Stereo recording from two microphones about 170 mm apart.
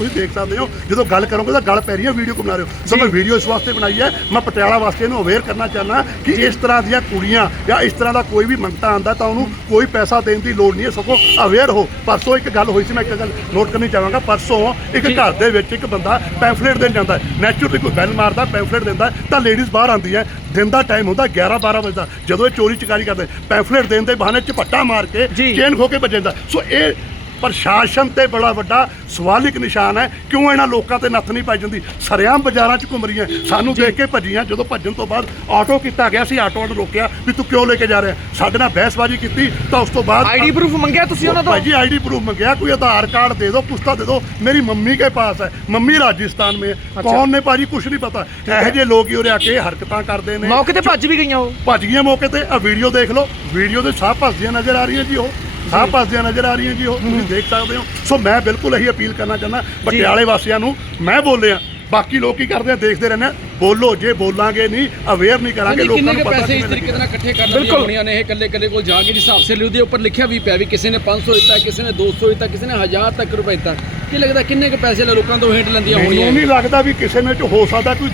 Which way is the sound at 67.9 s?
85° right.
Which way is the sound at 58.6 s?
15° right (ahead or behind).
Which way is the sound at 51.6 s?
5° right (ahead or behind).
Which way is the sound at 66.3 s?
75° right (ahead or behind).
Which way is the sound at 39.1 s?
10° right (ahead or behind).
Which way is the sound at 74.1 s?
55° right (ahead or behind).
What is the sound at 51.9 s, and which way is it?
Speech, 15° right (ahead or behind).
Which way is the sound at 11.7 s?
20° right (ahead or behind).